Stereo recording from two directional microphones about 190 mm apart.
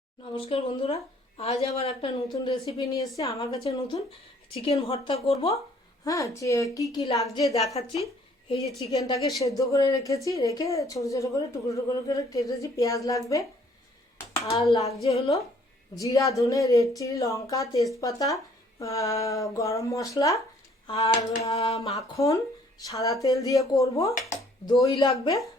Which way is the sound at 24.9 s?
20° left (ahead or behind).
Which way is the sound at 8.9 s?
20° left (ahead or behind).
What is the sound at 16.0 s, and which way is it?
Speech, 15° left (ahead or behind).